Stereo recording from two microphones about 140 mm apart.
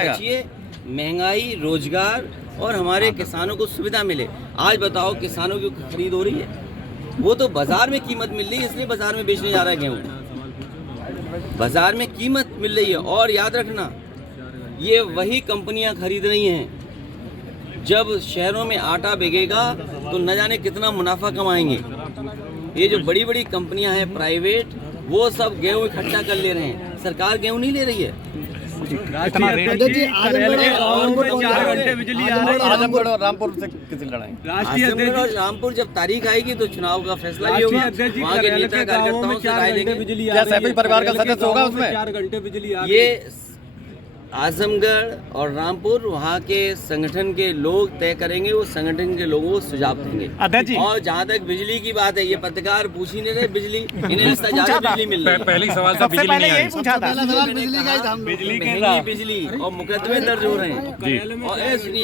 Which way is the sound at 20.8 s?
35° right (ahead or behind).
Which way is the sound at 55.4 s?
30° left (ahead or behind).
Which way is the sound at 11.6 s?
35° right (ahead or behind).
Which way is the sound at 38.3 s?
35° left (ahead or behind).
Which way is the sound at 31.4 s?
5° left (ahead or behind).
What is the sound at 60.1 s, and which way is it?
Speech, 25° right (ahead or behind).